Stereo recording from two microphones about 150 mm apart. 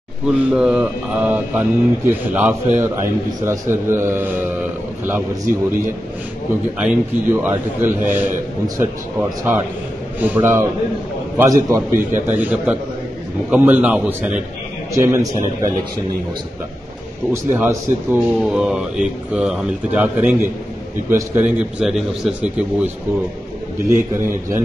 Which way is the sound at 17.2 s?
10° right (ahead or behind).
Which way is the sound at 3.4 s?
15° right (ahead or behind).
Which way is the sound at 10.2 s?
15° right (ahead or behind).